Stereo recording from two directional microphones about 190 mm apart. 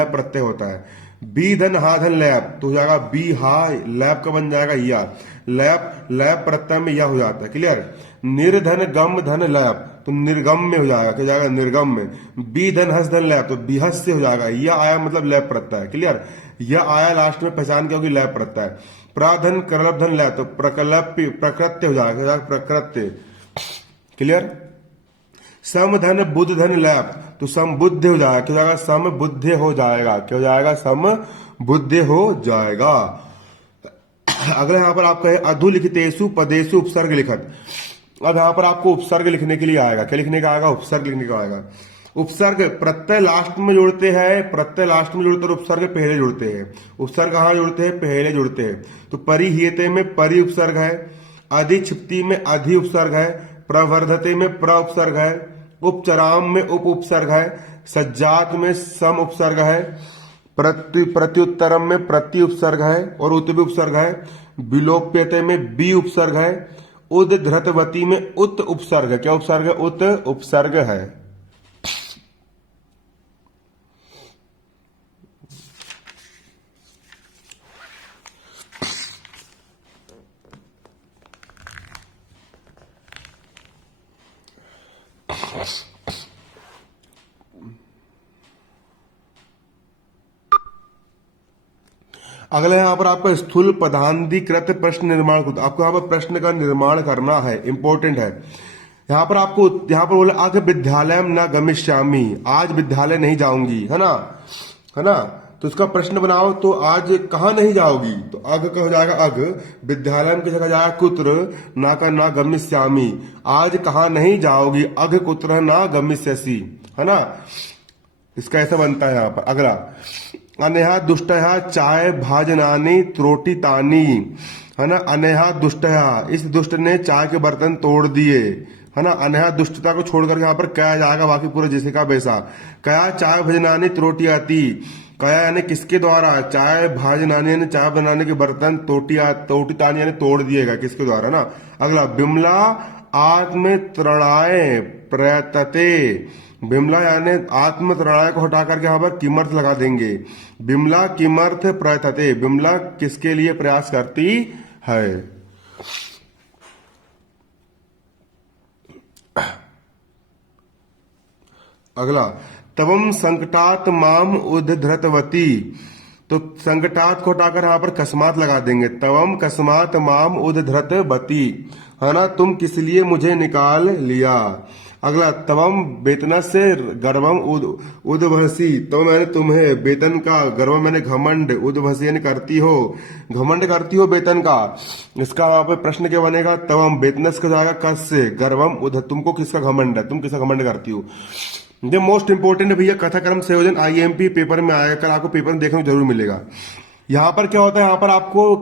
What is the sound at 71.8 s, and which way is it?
Sneeze, 25° right (ahead or behind).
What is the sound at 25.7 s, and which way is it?
A man's voice, 45° right (ahead or behind).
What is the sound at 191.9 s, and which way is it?
A man's voice, 40° right (ahead or behind).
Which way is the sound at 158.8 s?
30° right (ahead or behind).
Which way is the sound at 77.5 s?
60° right (ahead or behind).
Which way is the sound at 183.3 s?
35° right (ahead or behind).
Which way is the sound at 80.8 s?
5° left (ahead or behind).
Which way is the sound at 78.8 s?
15° right (ahead or behind).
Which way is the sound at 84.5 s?
35° right (ahead or behind).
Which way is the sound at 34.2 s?
40° right (ahead or behind).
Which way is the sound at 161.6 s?
35° right (ahead or behind).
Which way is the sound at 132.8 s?
50° right (ahead or behind).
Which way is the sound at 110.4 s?
35° right (ahead or behind).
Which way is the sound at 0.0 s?
45° right (ahead or behind).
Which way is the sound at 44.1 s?
40° right (ahead or behind).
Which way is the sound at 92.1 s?
35° right (ahead or behind).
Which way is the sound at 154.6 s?
45° right (ahead or behind).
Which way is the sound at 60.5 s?
20° right (ahead or behind).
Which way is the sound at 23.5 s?
35° right (ahead or behind).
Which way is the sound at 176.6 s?
40° right (ahead or behind).